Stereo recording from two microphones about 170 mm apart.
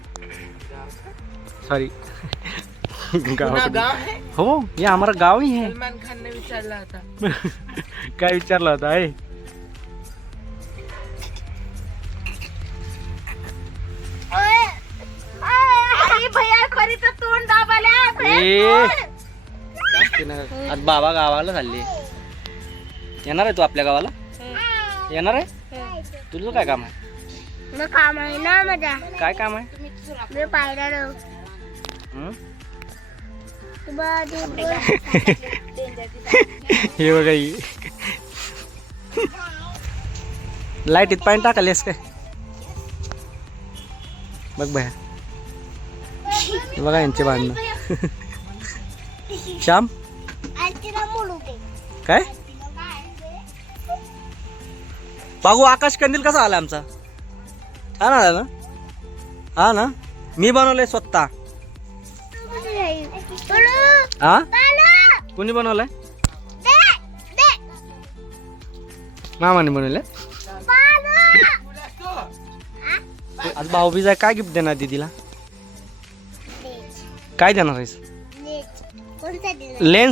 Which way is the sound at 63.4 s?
65° left (ahead or behind).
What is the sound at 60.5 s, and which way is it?
A man's voice, 5° right (ahead or behind).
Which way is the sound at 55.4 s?
15° left (ahead or behind).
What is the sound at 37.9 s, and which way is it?
Music, 15° left (ahead or behind).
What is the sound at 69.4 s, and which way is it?
Speech, 10° left (ahead or behind).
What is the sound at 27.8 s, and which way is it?
Speech, 15° left (ahead or behind).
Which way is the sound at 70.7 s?
75° left (ahead or behind).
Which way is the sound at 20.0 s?
20° left (ahead or behind).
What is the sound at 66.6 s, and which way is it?
Music, 80° left.